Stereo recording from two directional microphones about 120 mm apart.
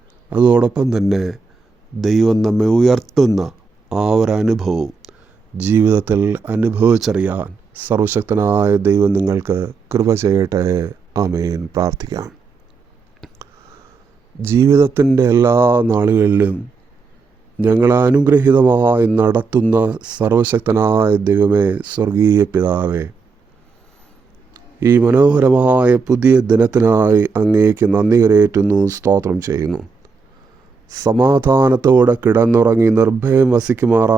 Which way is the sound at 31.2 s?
20° right (ahead or behind).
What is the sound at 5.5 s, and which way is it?
Speech, 15° right (ahead or behind).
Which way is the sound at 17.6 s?
15° right (ahead or behind).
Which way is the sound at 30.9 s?
30° right (ahead or behind).